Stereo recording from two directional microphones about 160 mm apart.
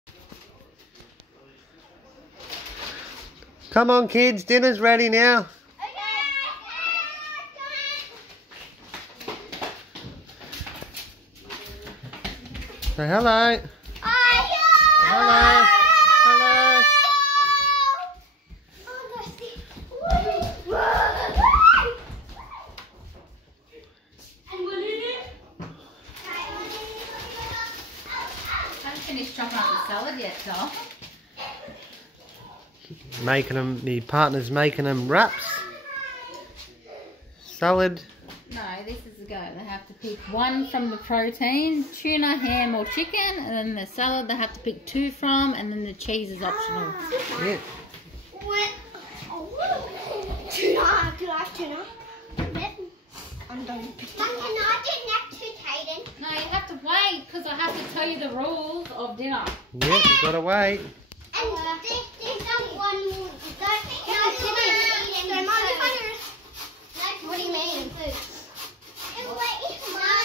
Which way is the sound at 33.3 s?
5° right (ahead or behind).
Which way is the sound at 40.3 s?
55° left (ahead or behind).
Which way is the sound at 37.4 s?
5° left (ahead or behind).